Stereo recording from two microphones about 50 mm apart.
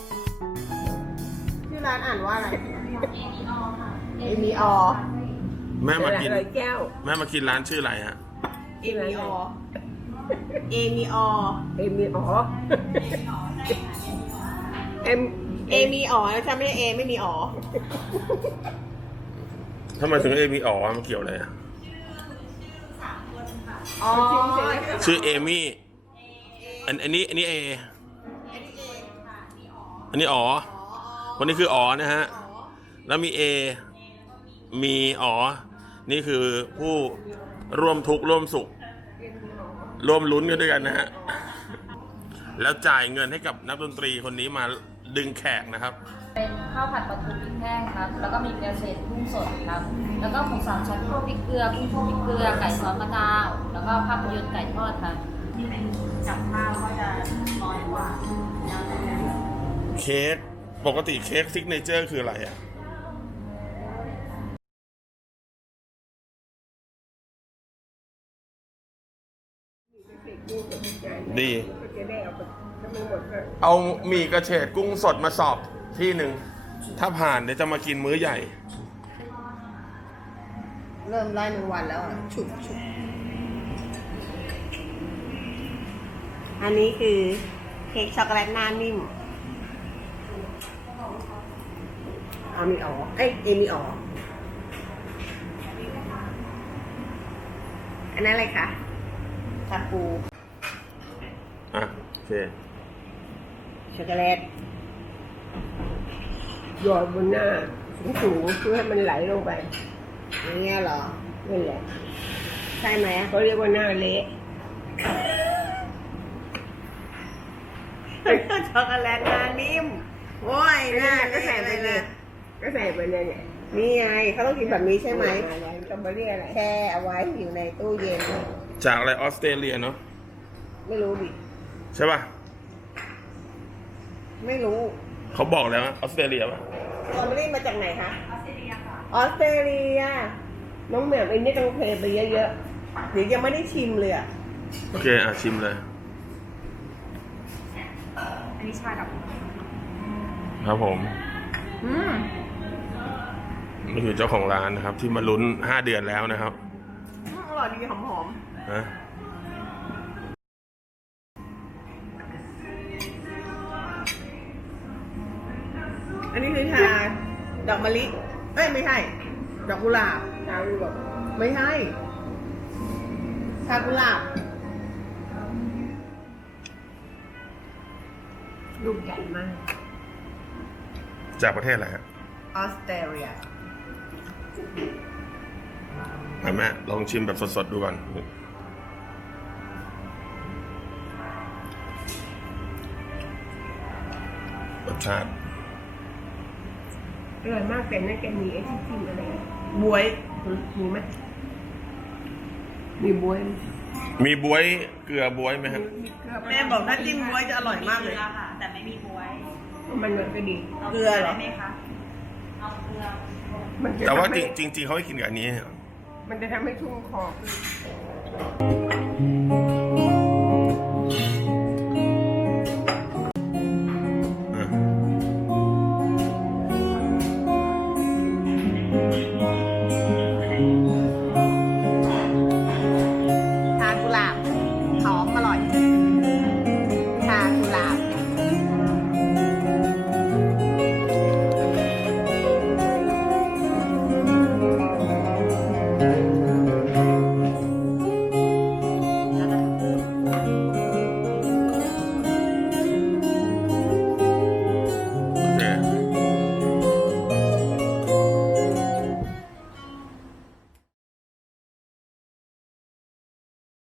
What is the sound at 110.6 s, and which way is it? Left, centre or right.
Speech, right.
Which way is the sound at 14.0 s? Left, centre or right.
Centre.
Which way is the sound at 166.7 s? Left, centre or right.
Right.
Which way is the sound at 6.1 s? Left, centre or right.
Centre.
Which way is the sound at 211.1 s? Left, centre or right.
Centre.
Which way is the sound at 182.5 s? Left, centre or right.
Centre.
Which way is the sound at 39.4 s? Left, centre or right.
Centre.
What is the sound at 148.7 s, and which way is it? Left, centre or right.
Vehicle, centre.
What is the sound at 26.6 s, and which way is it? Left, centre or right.
Speech, centre.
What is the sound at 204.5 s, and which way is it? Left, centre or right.
Speech, right.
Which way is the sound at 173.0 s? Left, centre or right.
Centre.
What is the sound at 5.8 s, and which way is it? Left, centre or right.
A woman's voice, right.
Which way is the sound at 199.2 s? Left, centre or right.
Centre.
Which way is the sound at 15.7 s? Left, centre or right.
Right.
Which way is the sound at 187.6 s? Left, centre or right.
Right.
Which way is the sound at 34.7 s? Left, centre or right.
Centre.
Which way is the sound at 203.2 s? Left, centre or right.
Right.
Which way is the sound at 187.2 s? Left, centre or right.
Centre.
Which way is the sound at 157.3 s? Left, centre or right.
Left.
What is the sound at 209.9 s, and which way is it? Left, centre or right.
Speech, right.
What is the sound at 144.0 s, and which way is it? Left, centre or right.
Speech, right.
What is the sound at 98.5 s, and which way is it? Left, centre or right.
A woman's voice, centre.